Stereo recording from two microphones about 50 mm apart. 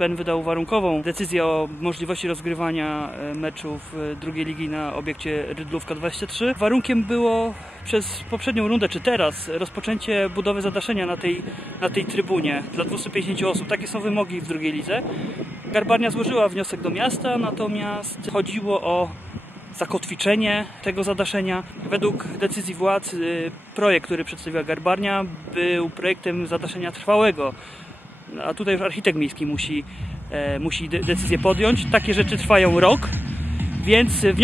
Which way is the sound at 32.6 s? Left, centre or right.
Left.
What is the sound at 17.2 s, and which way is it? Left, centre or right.
Speech, centre.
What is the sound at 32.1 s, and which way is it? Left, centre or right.
Speech, centre.